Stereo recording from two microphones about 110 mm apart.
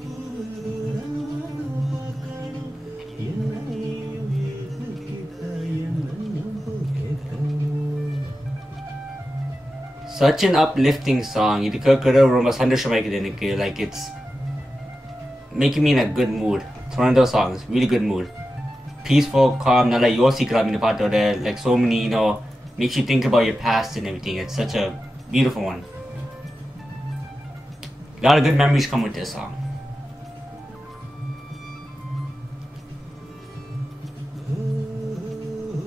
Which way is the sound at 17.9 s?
Centre (ahead or behind).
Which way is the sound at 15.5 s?
5° right (ahead or behind).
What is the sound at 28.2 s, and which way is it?
Speech, centre (ahead or behind).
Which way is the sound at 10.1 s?
5° right (ahead or behind).